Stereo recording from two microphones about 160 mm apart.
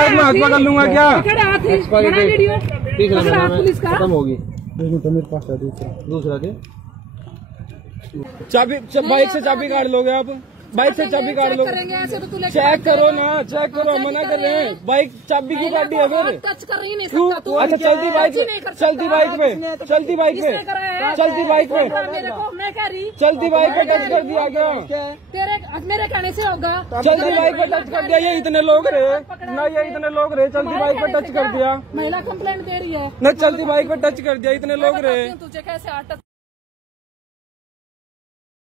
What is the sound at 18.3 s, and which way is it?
Speech, 20° right (ahead or behind).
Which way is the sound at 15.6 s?
25° right (ahead or behind).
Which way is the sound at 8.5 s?
55° right (ahead or behind).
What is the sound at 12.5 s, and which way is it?
A man's voice, 55° right (ahead or behind).